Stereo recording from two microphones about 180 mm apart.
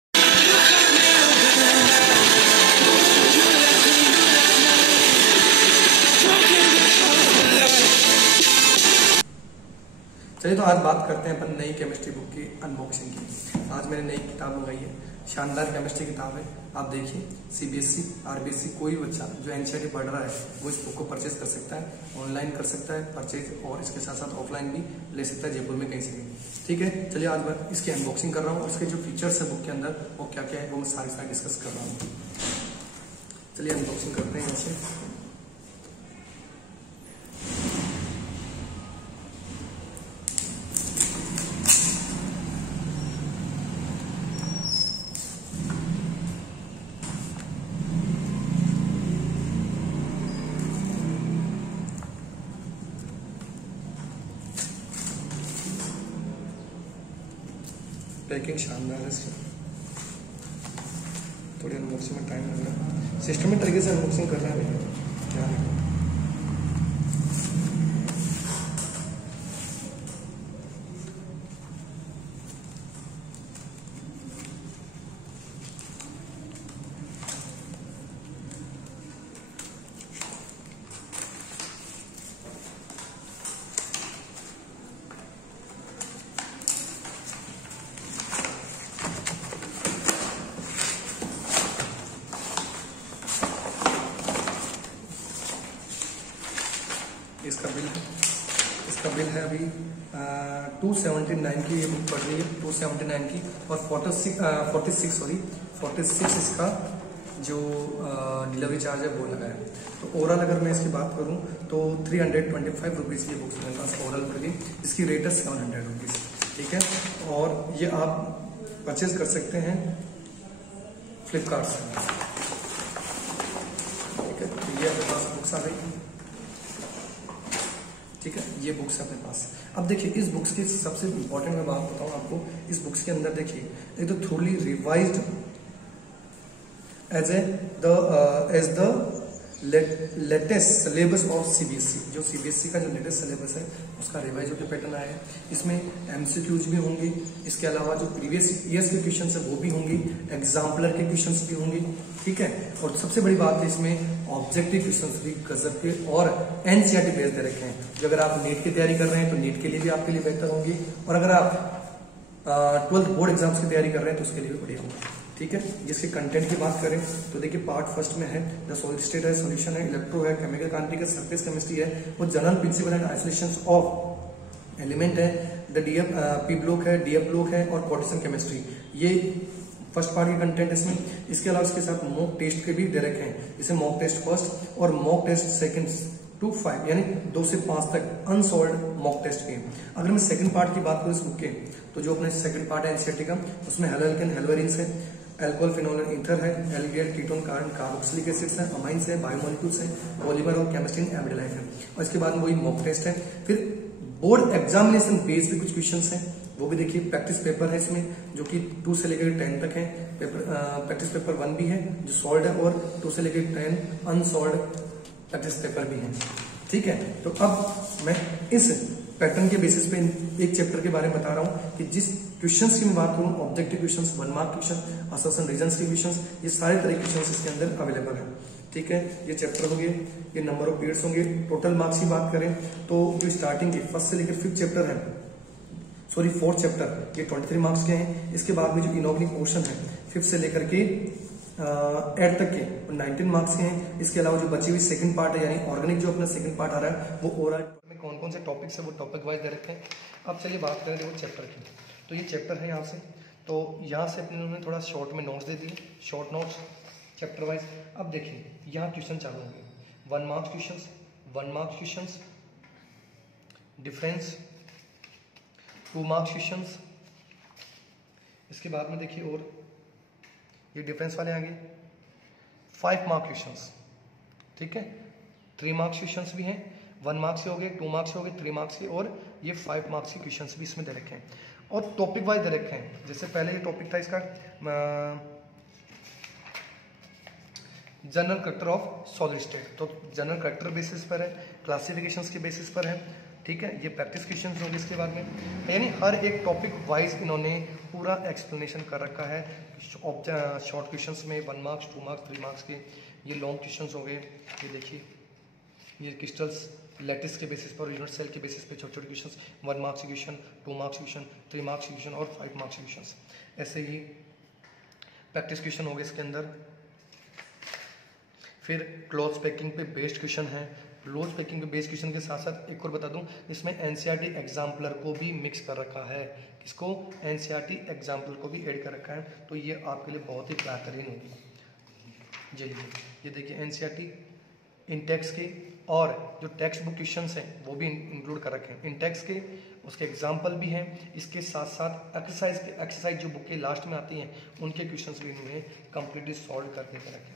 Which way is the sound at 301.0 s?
20° right (ahead or behind).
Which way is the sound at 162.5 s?
10° left (ahead or behind).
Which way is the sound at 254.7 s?
25° right (ahead or behind).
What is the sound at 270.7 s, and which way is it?
A man's voice, 20° right (ahead or behind).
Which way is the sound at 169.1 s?
10° left (ahead or behind).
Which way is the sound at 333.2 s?
20° right (ahead or behind).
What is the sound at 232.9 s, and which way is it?
A man's voice, 15° left (ahead or behind).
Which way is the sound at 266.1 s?
25° right (ahead or behind).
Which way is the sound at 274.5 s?
20° right (ahead or behind).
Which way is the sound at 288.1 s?
25° right (ahead or behind).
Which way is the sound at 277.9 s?
30° right (ahead or behind).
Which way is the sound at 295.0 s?
30° right (ahead or behind).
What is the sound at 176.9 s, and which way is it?
A man's voice, 10° left (ahead or behind).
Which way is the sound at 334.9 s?
20° right (ahead or behind).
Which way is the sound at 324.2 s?
25° right (ahead or behind).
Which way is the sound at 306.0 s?
30° right (ahead or behind).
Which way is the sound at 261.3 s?
35° right (ahead or behind).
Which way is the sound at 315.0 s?
35° right (ahead or behind).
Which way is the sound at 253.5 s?
25° right (ahead or behind).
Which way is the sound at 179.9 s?
10° left (ahead or behind).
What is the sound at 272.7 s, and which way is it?
A man's voice, 20° right (ahead or behind).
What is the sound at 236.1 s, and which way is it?
A man's voice, 10° left (ahead or behind).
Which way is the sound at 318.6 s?
20° right (ahead or behind).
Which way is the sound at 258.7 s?
35° right (ahead or behind).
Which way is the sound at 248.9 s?
30° right (ahead or behind).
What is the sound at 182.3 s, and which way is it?
A man's voice, 10° left (ahead or behind).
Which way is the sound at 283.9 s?
10° right (ahead or behind).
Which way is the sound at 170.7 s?
10° left (ahead or behind).